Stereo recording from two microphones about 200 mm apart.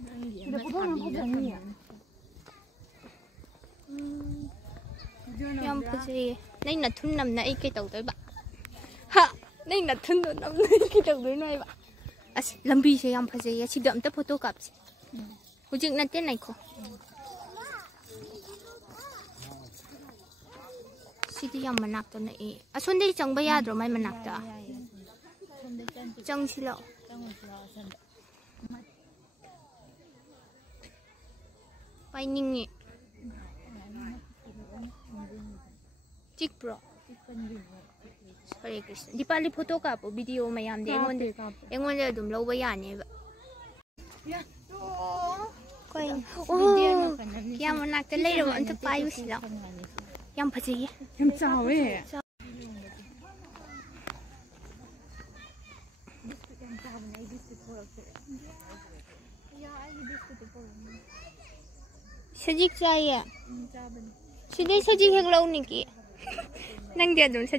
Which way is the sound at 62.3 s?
15° left (ahead or behind).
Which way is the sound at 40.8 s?
30° left (ahead or behind).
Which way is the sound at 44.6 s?
30° right (ahead or behind).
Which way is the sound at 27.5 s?
30° left (ahead or behind).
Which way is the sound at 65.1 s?
Centre (ahead or behind).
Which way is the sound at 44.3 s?
50° right (ahead or behind).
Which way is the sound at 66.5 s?
10° left (ahead or behind).